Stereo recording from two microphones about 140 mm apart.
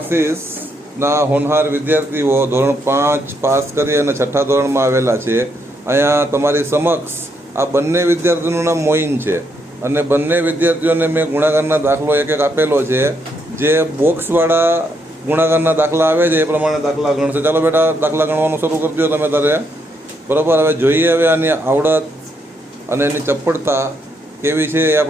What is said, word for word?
ક્લાસીસના હોનહાર વિદ્યાર્થીઓ ધોરણ પાંચ પાસ કરી અને છઠ્ઠા ધોરણમાં આવેલા છે. અહીંયા તમારી સમક્ષ આ બંને વિદ્યાર્થીઓનું નામ મોઇન છે અને બંને વિદ્યાર્થીઓને મેં ગુણાકારના દાખલો એક એક આપેલો છે. જે બોક્સવાળા ગુણાકારના દાખલા આવે છે એ પ્રમાણે દાખલા ગણશે. ચાલો બેટા, દાખલા ગણવાનું શરૂ કરજો તમે તારે. બરોબર, હવે જોઈએ હવે આની આવડત અને એની ચપળતા કેવી છે એ આપણે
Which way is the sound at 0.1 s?
20° right (ahead or behind).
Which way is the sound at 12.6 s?
15° right (ahead or behind).